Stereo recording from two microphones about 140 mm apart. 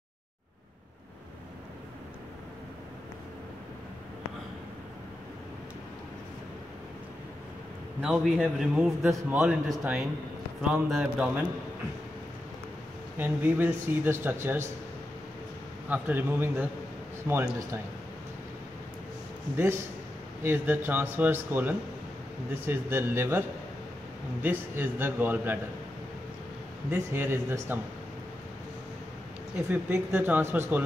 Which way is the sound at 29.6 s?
15° right (ahead or behind).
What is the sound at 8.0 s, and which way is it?
A man's voice, 5° right (ahead or behind).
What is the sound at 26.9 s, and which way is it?
Speech, 15° right (ahead or behind).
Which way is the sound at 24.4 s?
15° right (ahead or behind).